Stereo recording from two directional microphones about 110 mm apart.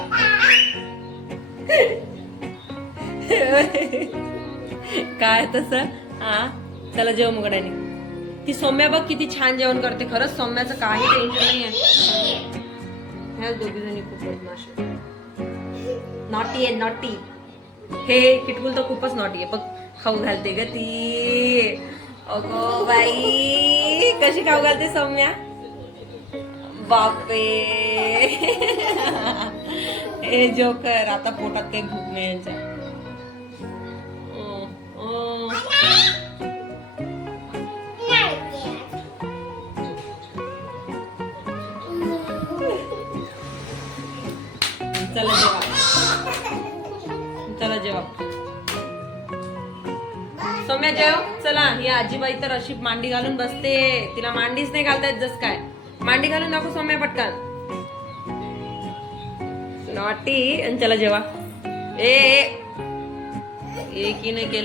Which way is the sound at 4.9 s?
45° right (ahead or behind).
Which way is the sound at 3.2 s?
45° right (ahead or behind).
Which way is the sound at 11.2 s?
15° right (ahead or behind).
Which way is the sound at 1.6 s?
30° right (ahead or behind).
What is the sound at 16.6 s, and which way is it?
A woman's voice, 10° right (ahead or behind).